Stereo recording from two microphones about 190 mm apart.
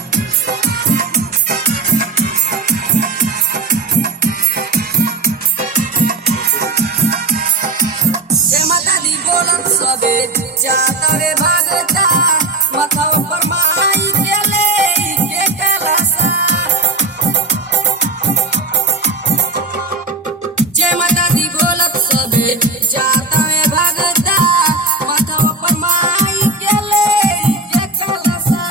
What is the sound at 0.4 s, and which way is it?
Music, 55° right (ahead or behind).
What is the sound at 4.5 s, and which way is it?
Music, 50° right (ahead or behind).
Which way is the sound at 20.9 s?
45° right (ahead or behind).